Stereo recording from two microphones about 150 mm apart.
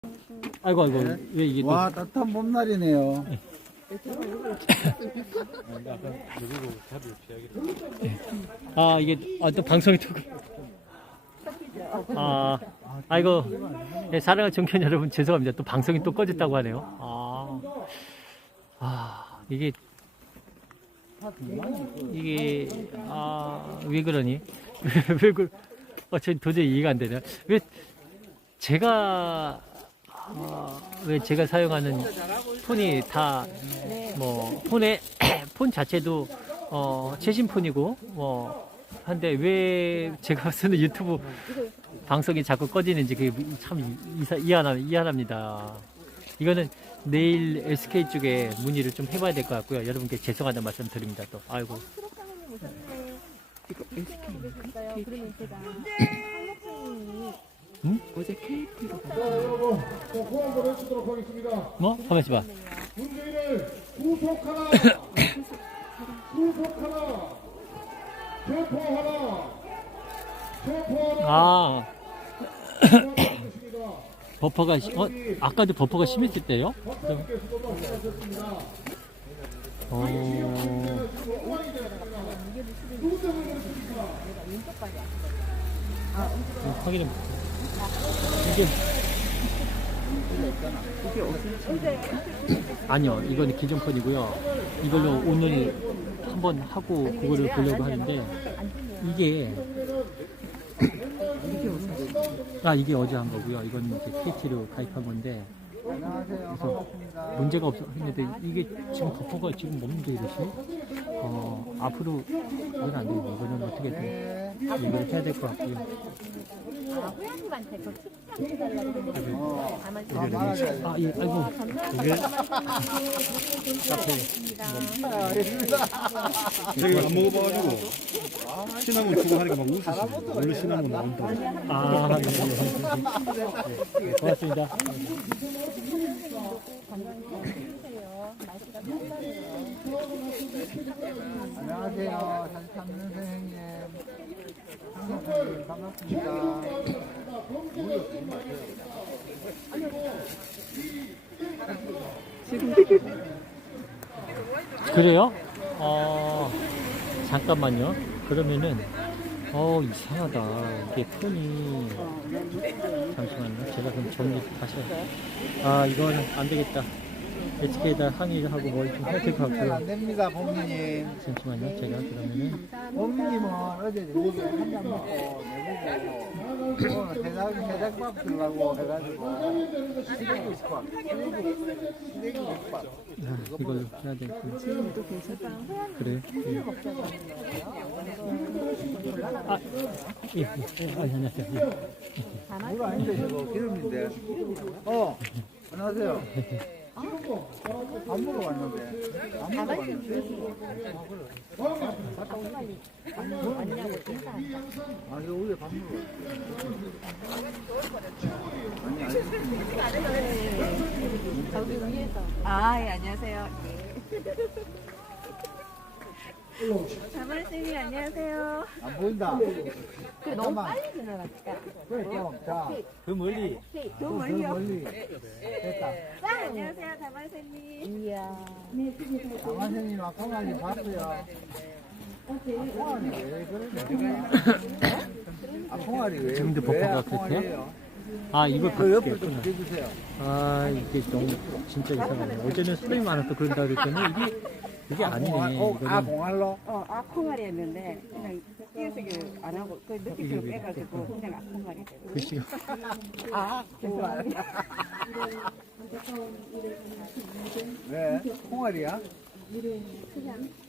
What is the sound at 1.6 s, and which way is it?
Speech, 10° left (ahead or behind).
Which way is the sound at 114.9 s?
20° left (ahead or behind).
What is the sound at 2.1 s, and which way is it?
Speech, 15° right (ahead or behind).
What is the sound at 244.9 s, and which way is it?
Speech, 25° left (ahead or behind).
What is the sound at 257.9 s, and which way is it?
Speech, 10° left (ahead or behind).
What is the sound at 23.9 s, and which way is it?
Speech, centre (ahead or behind).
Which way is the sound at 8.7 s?
50° left (ahead or behind).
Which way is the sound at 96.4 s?
30° left (ahead or behind).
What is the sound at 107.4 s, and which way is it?
Speech, 25° left (ahead or behind).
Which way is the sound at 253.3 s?
10° left (ahead or behind).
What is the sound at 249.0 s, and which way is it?
A woman's voice, 90° left.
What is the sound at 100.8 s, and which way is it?
Speech, 20° left (ahead or behind).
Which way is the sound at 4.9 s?
30° left (ahead or behind).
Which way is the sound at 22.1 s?
Centre (ahead or behind).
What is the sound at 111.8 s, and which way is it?
Speech, 20° left (ahead or behind).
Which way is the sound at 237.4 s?
10° left (ahead or behind).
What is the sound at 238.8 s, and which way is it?
Speech, 15° left (ahead or behind).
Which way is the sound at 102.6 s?
25° left (ahead or behind).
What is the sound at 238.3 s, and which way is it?
Speech, 30° left (ahead or behind).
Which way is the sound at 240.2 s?
25° left (ahead or behind).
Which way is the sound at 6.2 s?
10° left (ahead or behind).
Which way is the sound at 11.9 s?
10° right (ahead or behind).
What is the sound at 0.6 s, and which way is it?
Speech, 40° left (ahead or behind).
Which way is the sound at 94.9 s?
40° left (ahead or behind).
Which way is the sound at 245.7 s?
10° left (ahead or behind).